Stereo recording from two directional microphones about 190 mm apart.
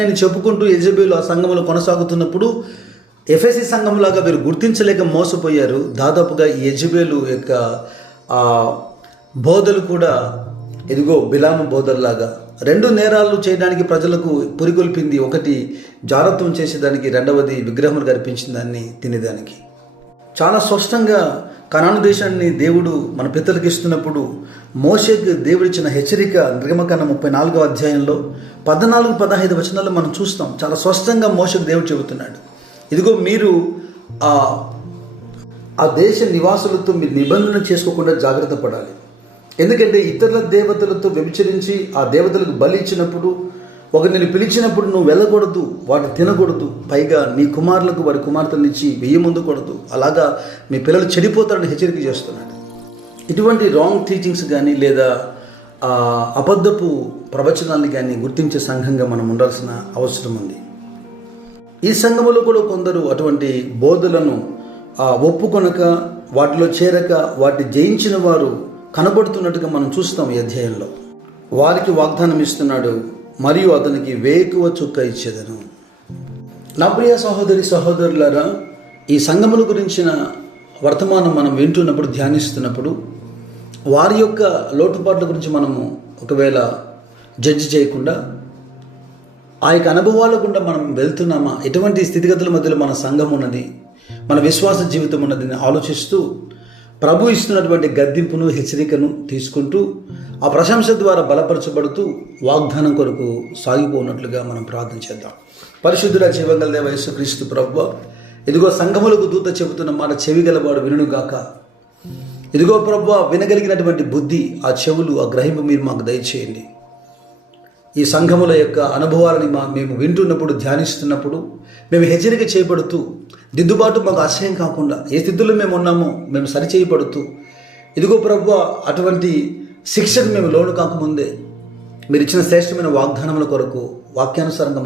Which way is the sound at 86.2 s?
Centre (ahead or behind).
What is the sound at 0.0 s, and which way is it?
A man's voice, centre (ahead or behind).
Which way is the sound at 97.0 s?
10° right (ahead or behind).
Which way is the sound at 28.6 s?
10° right (ahead or behind).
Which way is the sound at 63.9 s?
10° right (ahead or behind).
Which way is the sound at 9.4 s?
Centre (ahead or behind).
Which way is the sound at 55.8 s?
10° right (ahead or behind).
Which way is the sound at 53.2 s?
10° right (ahead or behind).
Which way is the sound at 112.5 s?
5° right (ahead or behind).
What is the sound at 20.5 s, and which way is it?
A man's voice, 10° right (ahead or behind).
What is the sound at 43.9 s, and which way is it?
A man's voice, 15° right (ahead or behind).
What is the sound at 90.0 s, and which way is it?
A man's voice, centre (ahead or behind).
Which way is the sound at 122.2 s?
Centre (ahead or behind).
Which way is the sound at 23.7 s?
5° right (ahead or behind).